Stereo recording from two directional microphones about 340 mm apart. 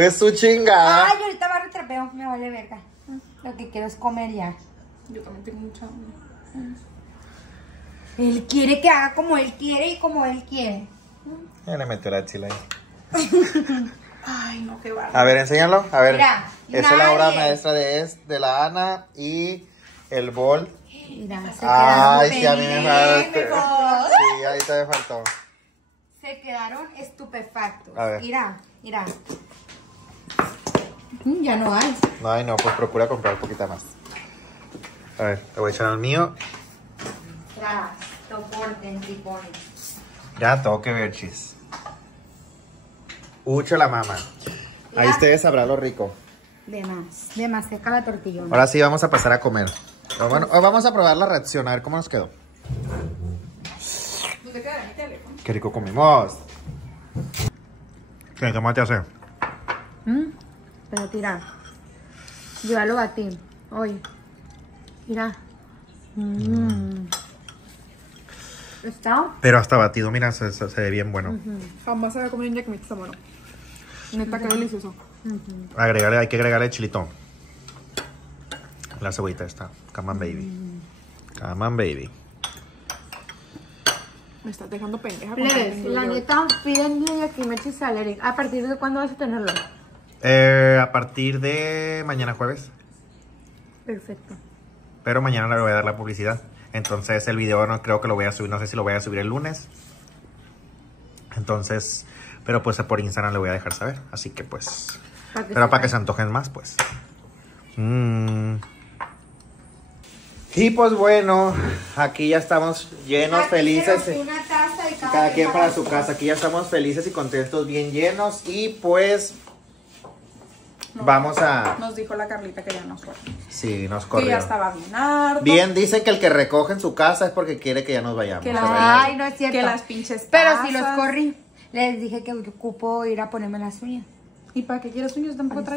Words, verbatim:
Es su chinga. Ay, ahorita barro y trapeo, me vale verga. Lo que quiero es comer ya. Yo también tengo mucha hambre. Él quiere que haga como él quiere y como él quiere. Ya le metió la chila ahí. Ay, no, qué barro. A ver, enséñalo. A ver. Mira, esa es la obra maestra de, es, de la Ana y el bol. Mira, se Ay, sí, a mí me faltó. Sí, ahorita me faltó. Se quedaron estupefactos. A ver. Mira, mira. Ya no hay. No hay, no, pues procura comprar un poquito más. A ver, te voy a echar al mío. Tras, toporten, tipones. Ya tengo que ver, chis. Ucho la mama. Ahí ustedes sabrán lo rico. De más, de más, seca la tortilla. Ahora sí vamos a pasar a comer. Bueno, vamos a probar la reacción, a ver cómo nos quedó. ¿Dónde queda mi teléfono? Qué rico comimos. ¿Qué tomate hace? ¿Mm? Pero tira. Yo ya lo batí hoy. Mira. Mm. ¿Está? Pero hasta batido, mira, se, se, se ve bien bueno. Uh-huh. Jamás había comido un yakimeshi tan bueno. Neta, uh-huh. Qué delicioso. Uh-huh. Agregarle, hay que agregarle chilito. La cebollita está. Come on, baby. Uh-huh. Come on, baby. Me estás dejando pendeja. Les, la neta, piden yakimeshi salary. ¿A partir de cuándo vas a tenerlo? Eh, a partir de mañana jueves. Perfecto. Pero mañana le voy a dar la publicidad. Entonces el video no creo que lo voy a subir. No sé si lo voy a subir el lunes. Entonces, pero pues por Instagram le voy a dejar saber. Así que pues. ¿Para pero para que se antojen más, pues. Mm. Y pues bueno, aquí ya estamos llenos, aquí felices. Una taza y cada, cada quien para, para su casa. casa. Aquí ya estamos felices y contentos, bien llenos. Y pues no, vamos a... Nos dijo la Carlita que ya nos fue. Sí, nos corrió. Que ya estaba bien harto. Bien, dice que el que recoge en su casa es porque quiere que ya nos vayamos. Que la... Ay, no es cierto. Que las pinches Pero si los corrí. Les dije que ocupo ir a ponerme las uñas. ¿Y para qué quieres uñas? Tampoco traigo.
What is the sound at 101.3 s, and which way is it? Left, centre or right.
Speech, centre.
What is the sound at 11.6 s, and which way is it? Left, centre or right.
A woman's voice, centre.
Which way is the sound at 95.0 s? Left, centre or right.
Centre.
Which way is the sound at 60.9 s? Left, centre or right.
Centre.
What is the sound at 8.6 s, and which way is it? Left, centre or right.
Speech, left.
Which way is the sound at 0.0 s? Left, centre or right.
Centre.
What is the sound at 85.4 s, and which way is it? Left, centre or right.
Speech, centre.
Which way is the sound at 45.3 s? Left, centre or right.
Right.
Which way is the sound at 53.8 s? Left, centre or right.
Centre.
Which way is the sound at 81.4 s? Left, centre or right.
Centre.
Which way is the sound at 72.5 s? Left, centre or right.
Centre.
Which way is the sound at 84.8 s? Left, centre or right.
Centre.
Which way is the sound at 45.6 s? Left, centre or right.
Centre.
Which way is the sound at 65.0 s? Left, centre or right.
Centre.